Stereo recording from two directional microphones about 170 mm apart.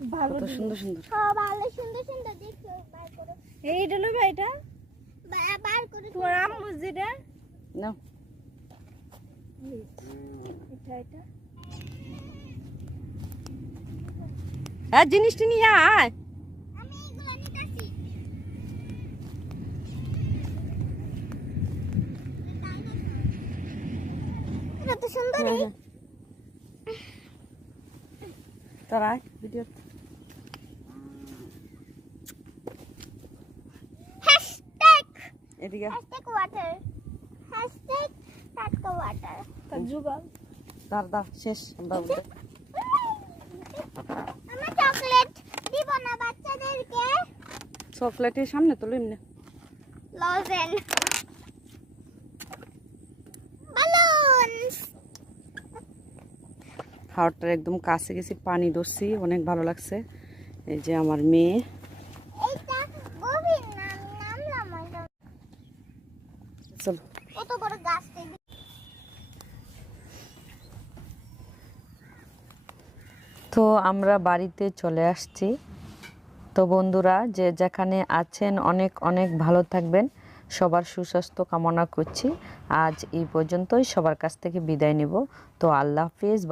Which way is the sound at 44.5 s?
5° left (ahead or behind).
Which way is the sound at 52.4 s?
15° right (ahead or behind).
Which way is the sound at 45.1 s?
Centre (ahead or behind).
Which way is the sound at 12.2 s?
15° left (ahead or behind).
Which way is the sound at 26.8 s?
Centre (ahead or behind).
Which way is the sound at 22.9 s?
60° right (ahead or behind).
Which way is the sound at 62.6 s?
20° right (ahead or behind).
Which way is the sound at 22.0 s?
70° right (ahead or behind).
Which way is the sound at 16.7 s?
15° left (ahead or behind).